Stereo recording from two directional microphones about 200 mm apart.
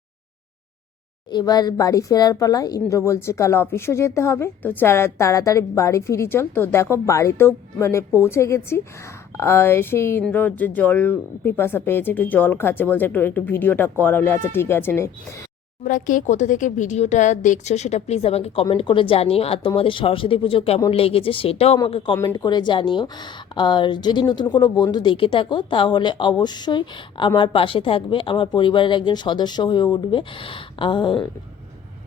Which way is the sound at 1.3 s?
20° left (ahead or behind).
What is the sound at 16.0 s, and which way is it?
A woman's voice, 40° left (ahead or behind).